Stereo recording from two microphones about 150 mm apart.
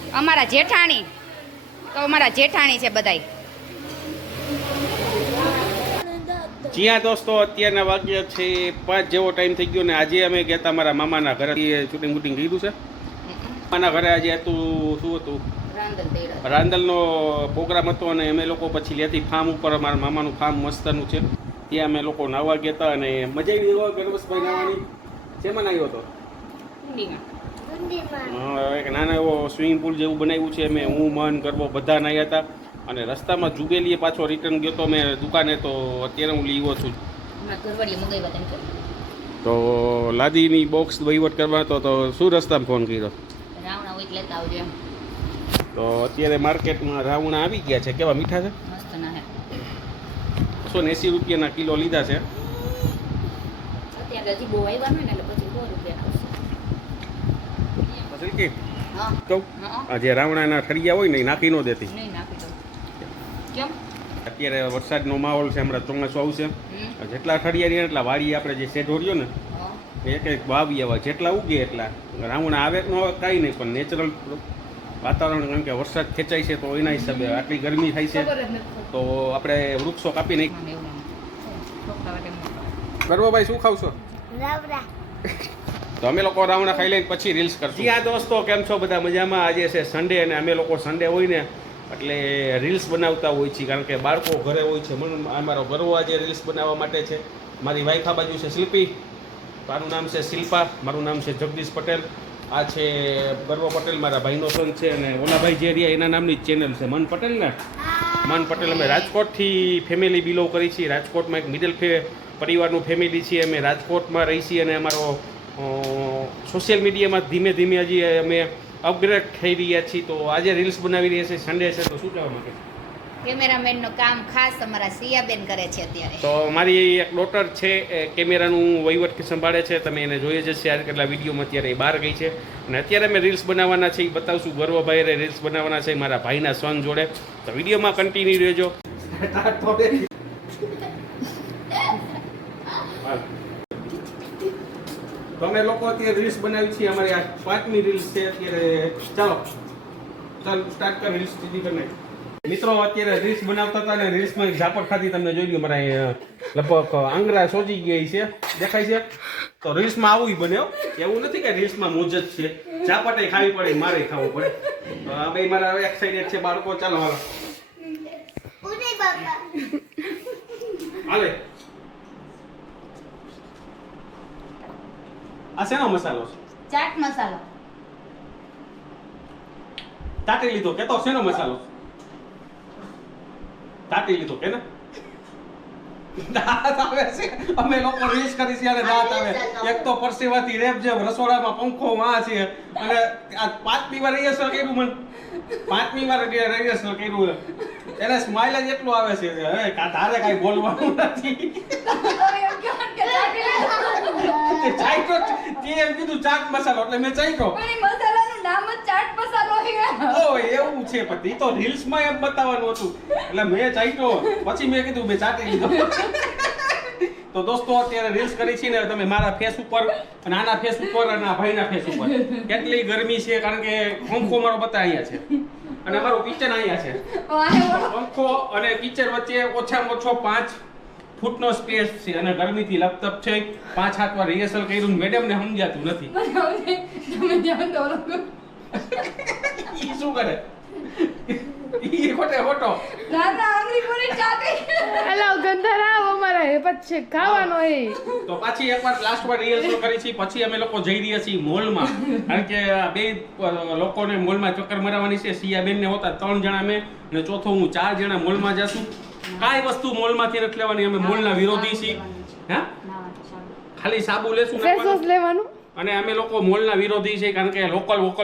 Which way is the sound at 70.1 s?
10° left (ahead or behind).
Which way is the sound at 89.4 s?
5° left (ahead or behind).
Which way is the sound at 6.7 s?
5° left (ahead or behind).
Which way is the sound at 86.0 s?
5° left (ahead or behind).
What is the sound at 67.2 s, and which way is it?
Speech, 10° left (ahead or behind).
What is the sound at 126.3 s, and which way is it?
A man's voice, 10° left (ahead or behind).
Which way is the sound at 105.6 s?
55° right (ahead or behind).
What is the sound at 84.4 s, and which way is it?
Speech, 10° left (ahead or behind).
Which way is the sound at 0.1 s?
5° right (ahead or behind).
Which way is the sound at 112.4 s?
Centre (ahead or behind).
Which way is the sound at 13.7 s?
Centre (ahead or behind).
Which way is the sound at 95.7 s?
30° right (ahead or behind).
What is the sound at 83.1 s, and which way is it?
A man's voice, 50° right (ahead or behind).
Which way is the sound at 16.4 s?
Centre (ahead or behind).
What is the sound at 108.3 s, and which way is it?
A man's voice, 10° left (ahead or behind).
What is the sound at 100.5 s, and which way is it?
A man's voice, 5° right (ahead or behind).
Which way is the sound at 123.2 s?
25° right (ahead or behind).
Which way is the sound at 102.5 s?
25° right (ahead or behind).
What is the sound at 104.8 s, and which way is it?
Speech, 90° right.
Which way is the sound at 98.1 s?
25° right (ahead or behind).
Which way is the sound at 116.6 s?
Centre (ahead or behind).